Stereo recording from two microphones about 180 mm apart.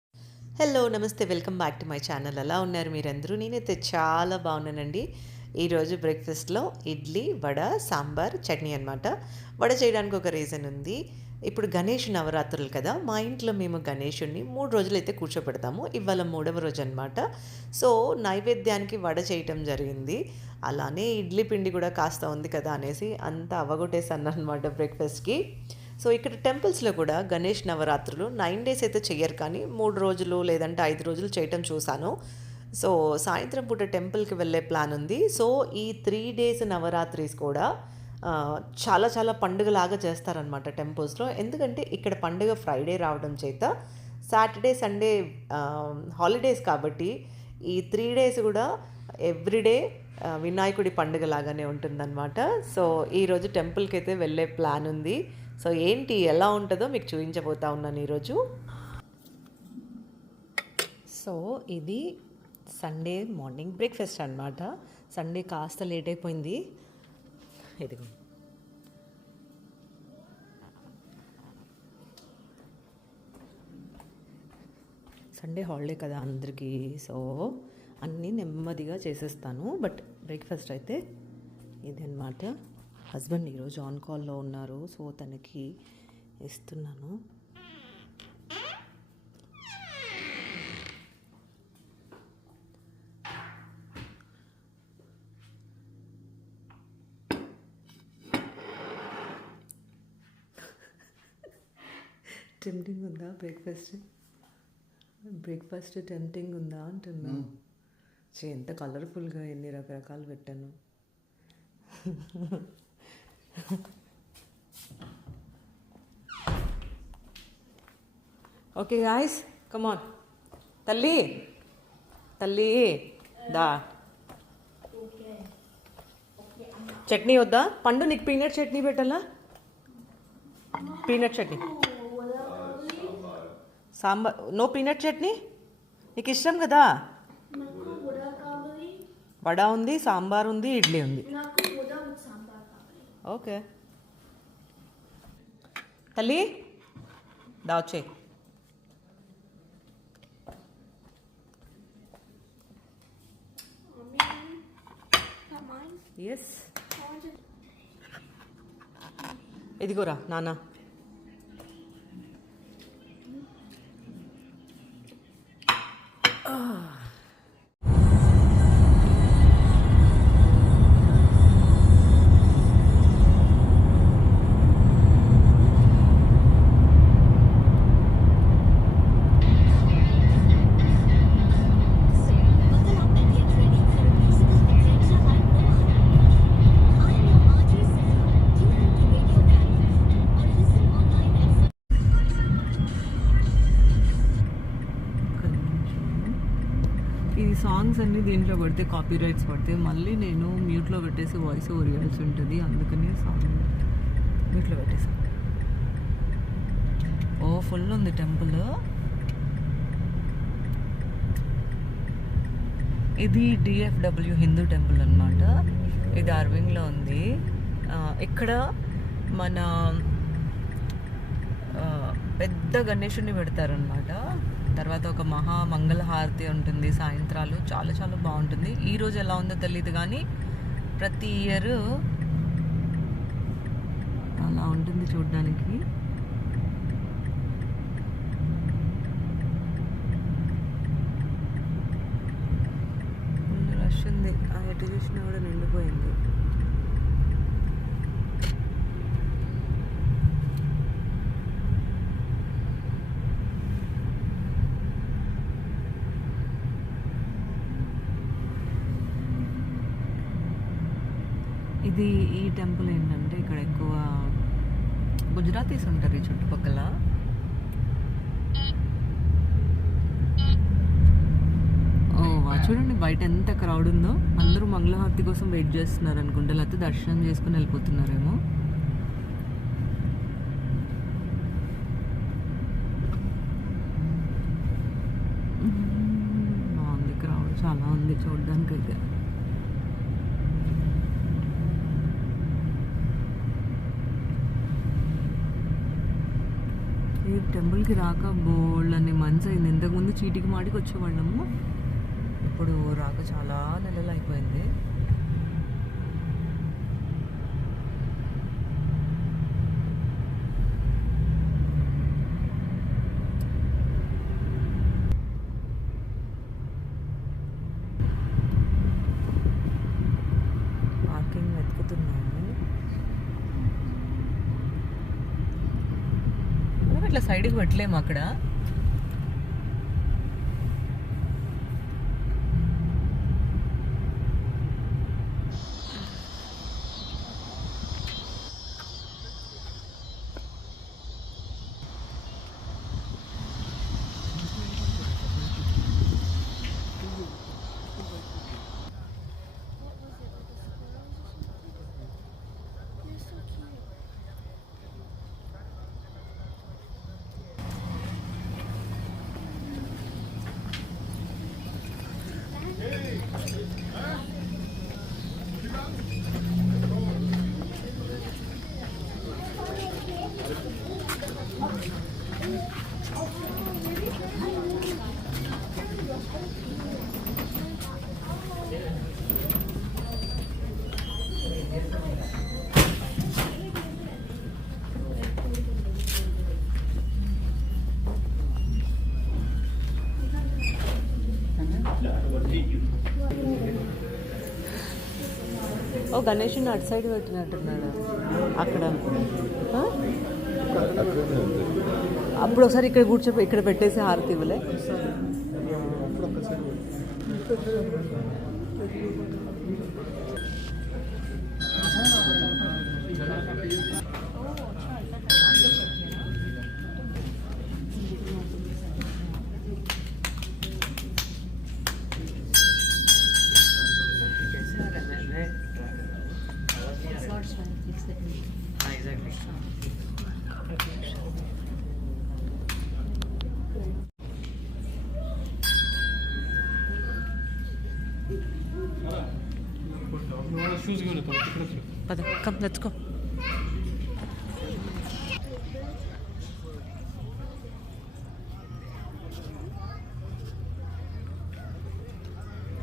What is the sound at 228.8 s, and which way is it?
Speech, 5° left (ahead or behind).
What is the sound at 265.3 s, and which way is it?
Speech, 5° right (ahead or behind).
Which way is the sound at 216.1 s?
Centre (ahead or behind).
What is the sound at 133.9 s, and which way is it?
Speech, 5° left (ahead or behind).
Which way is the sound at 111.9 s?
Centre (ahead or behind).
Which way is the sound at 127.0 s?
10° left (ahead or behind).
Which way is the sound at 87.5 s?
35° left (ahead or behind).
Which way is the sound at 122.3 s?
10° left (ahead or behind).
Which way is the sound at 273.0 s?
5° left (ahead or behind).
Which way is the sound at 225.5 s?
Centre (ahead or behind).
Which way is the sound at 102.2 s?
5° left (ahead or behind).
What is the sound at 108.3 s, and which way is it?
Speech, 5° left (ahead or behind).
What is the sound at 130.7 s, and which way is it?
A woman's voice, 10° left (ahead or behind).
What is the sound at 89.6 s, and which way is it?
Music, 40° left (ahead or behind).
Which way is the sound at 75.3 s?
5° left (ahead or behind).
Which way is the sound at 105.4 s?
5° left (ahead or behind).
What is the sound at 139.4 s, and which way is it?
Speech, centre (ahead or behind).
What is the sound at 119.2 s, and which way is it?
A woman's voice, 15° left (ahead or behind).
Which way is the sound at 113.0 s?
10° left (ahead or behind).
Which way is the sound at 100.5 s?
10° left (ahead or behind).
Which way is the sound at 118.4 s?
10° left (ahead or behind).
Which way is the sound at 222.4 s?
Centre (ahead or behind).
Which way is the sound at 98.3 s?
20° right (ahead or behind).